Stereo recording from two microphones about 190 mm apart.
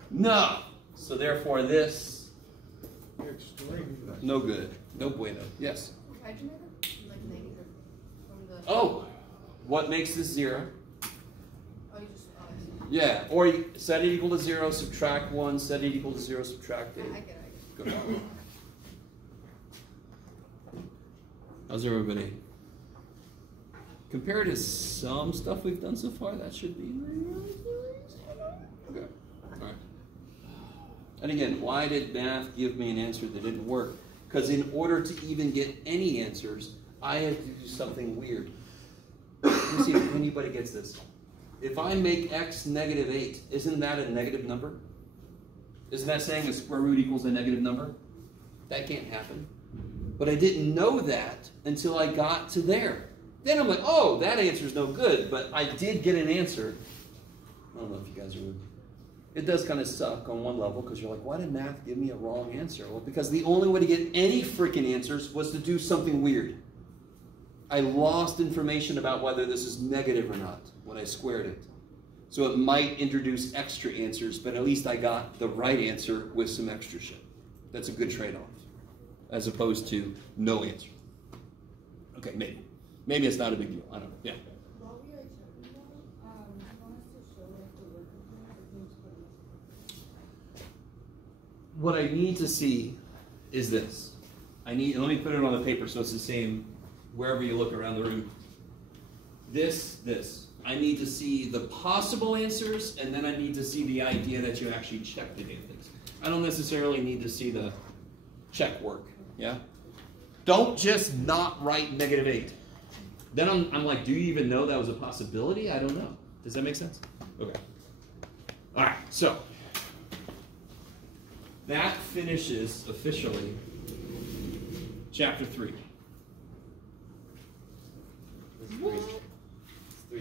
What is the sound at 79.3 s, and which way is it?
A man's voice, 25° right (ahead or behind).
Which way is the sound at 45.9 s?
15° right (ahead or behind).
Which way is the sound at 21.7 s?
35° right (ahead or behind).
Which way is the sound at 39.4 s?
15° right (ahead or behind).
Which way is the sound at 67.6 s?
25° right (ahead or behind).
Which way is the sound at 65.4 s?
15° right (ahead or behind).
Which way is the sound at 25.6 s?
35° right (ahead or behind).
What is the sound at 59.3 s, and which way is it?
A man's voice, 15° right (ahead or behind).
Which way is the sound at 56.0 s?
5° right (ahead or behind).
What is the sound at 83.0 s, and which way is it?
A man's voice, 25° right (ahead or behind).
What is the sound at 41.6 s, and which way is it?
A man's voice, 15° right (ahead or behind).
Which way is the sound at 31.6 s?
15° right (ahead or behind).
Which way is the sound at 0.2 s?
20° right (ahead or behind).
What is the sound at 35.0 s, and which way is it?
Speech, 30° right (ahead or behind).